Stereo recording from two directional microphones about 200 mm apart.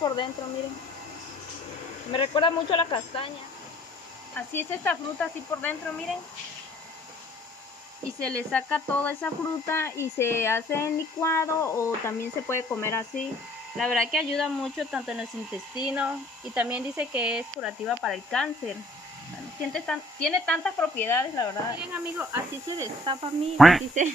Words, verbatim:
por dentro, miren. Me recuerda mucho a la castaña. Así es esta fruta, así por dentro, miren. Y se le saca toda esa fruta y se hace en licuado o también se puede comer así. La verdad que ayuda mucho tanto en los intestinos y también dice que es curativa para el cáncer. Bueno, tiene, tan, tiene tantas propiedades, la verdad. Miren, amigos, así se destapa, miren, dice.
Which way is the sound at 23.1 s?
25° right (ahead or behind).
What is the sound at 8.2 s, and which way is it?
Speech, 5° left (ahead or behind).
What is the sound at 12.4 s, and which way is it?
Speech, 15° left (ahead or behind).